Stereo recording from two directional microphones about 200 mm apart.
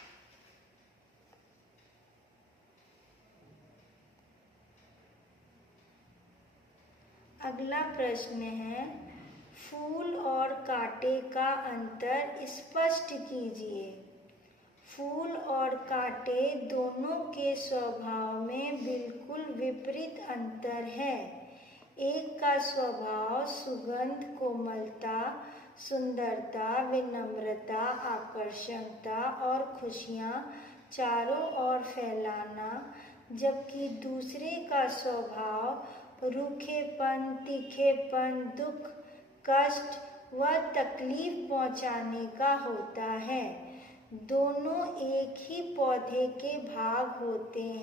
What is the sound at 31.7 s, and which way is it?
A woman's voice, 45° left (ahead or behind).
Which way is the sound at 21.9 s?
45° left (ahead or behind).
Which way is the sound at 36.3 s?
45° left (ahead or behind).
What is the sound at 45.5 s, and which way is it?
A woman's voice, 45° left (ahead or behind).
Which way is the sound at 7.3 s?
50° left (ahead or behind).